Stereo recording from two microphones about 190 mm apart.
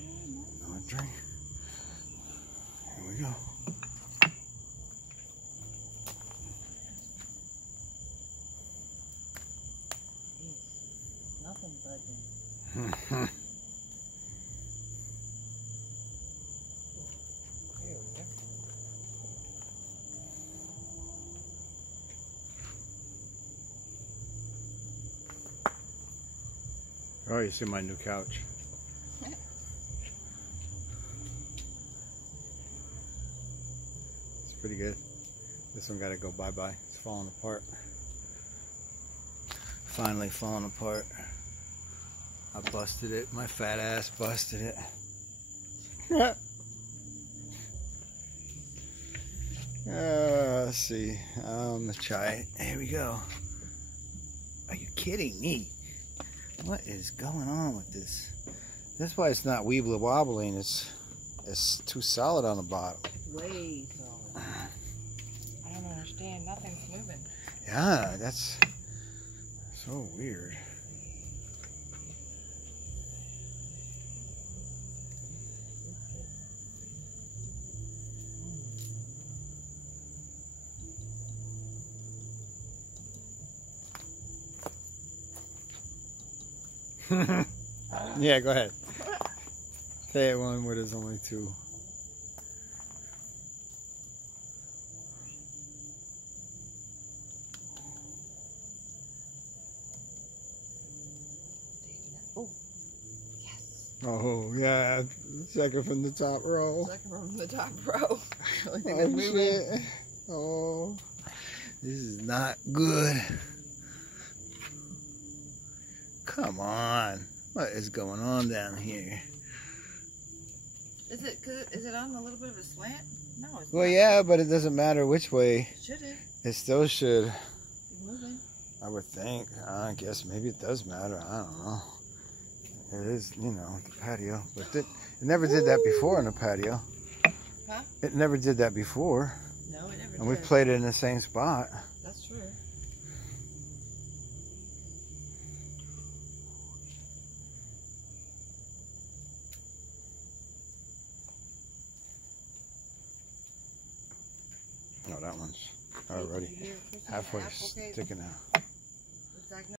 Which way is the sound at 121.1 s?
20° right (ahead or behind).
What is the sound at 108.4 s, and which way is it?
Speech, 25° left (ahead or behind).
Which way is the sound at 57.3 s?
25° left (ahead or behind).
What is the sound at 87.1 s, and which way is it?
Speech, 10° left (ahead or behind).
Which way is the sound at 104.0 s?
20° left (ahead or behind).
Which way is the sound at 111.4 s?
5° right (ahead or behind).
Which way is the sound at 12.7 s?
10° left (ahead or behind).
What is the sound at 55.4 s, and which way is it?
Speech, 10° left (ahead or behind).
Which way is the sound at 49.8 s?
5° left (ahead or behind).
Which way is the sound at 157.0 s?
5° left (ahead or behind).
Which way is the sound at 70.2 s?
10° left (ahead or behind).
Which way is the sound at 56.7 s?
10° left (ahead or behind).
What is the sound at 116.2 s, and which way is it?
Speech, centre (ahead or behind).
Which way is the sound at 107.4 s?
35° right (ahead or behind).